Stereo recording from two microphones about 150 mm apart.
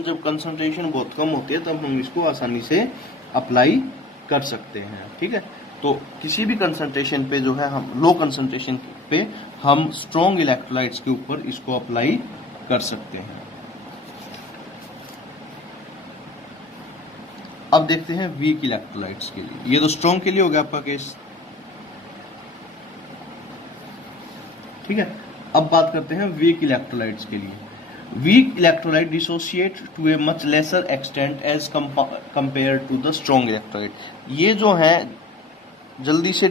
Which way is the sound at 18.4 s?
35° left (ahead or behind).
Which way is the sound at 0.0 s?
40° left (ahead or behind).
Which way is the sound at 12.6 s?
45° left (ahead or behind).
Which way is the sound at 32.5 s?
65° left (ahead or behind).